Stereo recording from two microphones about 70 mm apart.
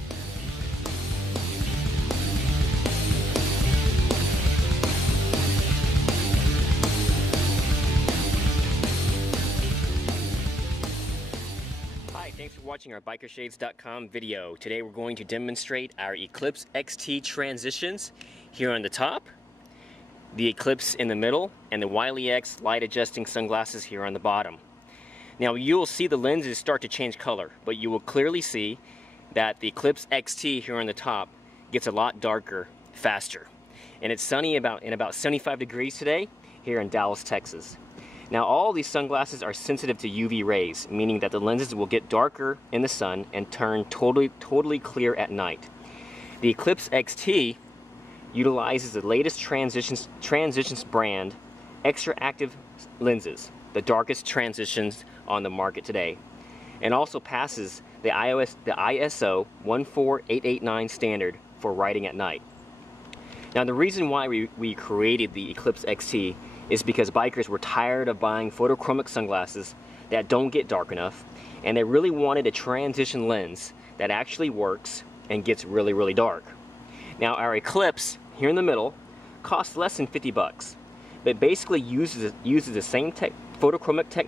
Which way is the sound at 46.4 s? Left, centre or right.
Centre.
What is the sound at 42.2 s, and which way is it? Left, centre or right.
Speech, centre.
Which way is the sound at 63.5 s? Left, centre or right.
Centre.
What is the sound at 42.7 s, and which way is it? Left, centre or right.
Speech, centre.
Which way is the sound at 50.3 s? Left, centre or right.
Centre.